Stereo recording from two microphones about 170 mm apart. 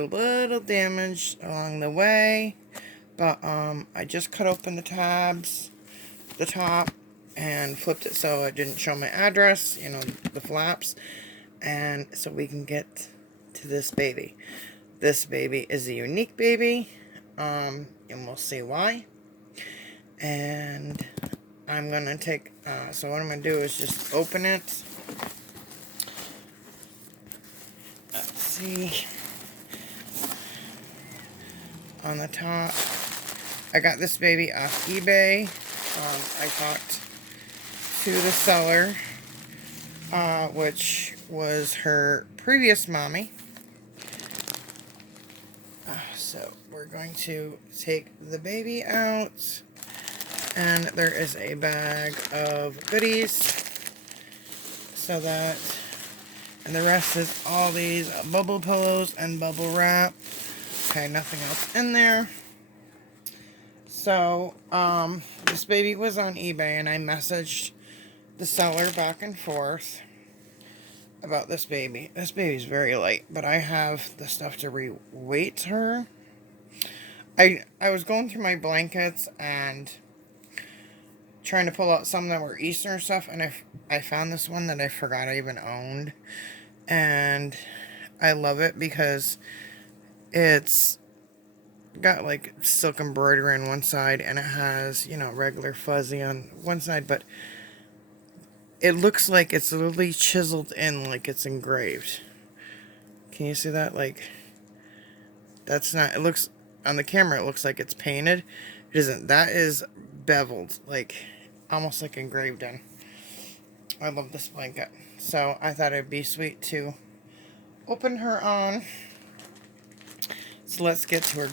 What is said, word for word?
A little damage along the way, but um, I just cut open the tabs, the top, and flipped it so it didn't show my address, you know, the flaps, and so we can get to this baby. This baby is a unique baby, um, and we'll see why. And I'm going to take, uh, so what I'm going to do is just open it. Let's see. On the top, I got this baby off eBay. Um, I talked to the seller, uh, which was her previous mommy. Uh, so we're going to take the baby out, and there is a bag of goodies. So that, and the rest is all these bubble pillows and bubble wrap. Okay, nothing else in there. So, um, this baby was on eBay, and I messaged the seller back and forth about this baby. This baby's very light, but I have the stuff to re-weight her. I, I was going through my blankets and trying to pull out some that were Easter stuff, and I, I found this one that I forgot I even owned. And I love it because it's got like silk embroidery on one side, and it has, you know, regular fuzzy on one side, but it looks like it's literally chiseled in, like it's engraved. Can you see that? Like, that's not, it looks, on the camera it looks like it's painted. It isn't. That is beveled, like, almost like engraved in. I love this blanket. So I thought it'd be sweet to open her on. So let's get to her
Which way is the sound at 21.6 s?
45° right (ahead or behind).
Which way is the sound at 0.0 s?
50° right (ahead or behind).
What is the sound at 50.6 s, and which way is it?
Speech, 50° right (ahead or behind).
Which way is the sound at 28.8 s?
40° right (ahead or behind).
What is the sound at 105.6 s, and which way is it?
Speech, 50° right (ahead or behind).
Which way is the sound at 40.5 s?
45° right (ahead or behind).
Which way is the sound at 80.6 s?
50° right (ahead or behind).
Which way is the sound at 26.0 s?
35° right (ahead or behind).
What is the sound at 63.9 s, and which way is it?
Speech, 35° right (ahead or behind).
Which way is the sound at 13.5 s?
45° right (ahead or behind).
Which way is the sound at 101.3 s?
45° right (ahead or behind).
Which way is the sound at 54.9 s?
45° right (ahead or behind).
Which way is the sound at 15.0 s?
45° right (ahead or behind).